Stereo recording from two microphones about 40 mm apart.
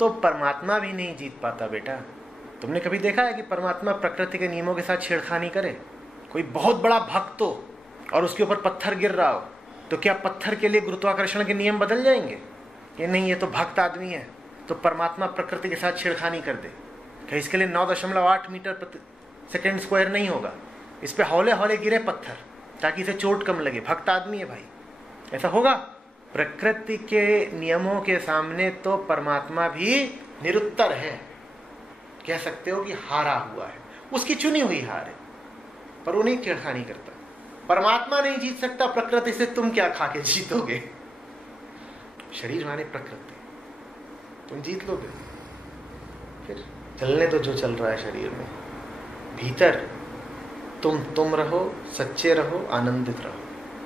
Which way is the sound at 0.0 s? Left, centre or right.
Right.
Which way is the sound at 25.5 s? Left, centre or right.
Right.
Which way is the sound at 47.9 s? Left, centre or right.
Right.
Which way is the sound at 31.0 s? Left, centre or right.
Right.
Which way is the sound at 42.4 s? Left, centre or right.
Right.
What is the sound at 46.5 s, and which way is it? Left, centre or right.
Speech, right.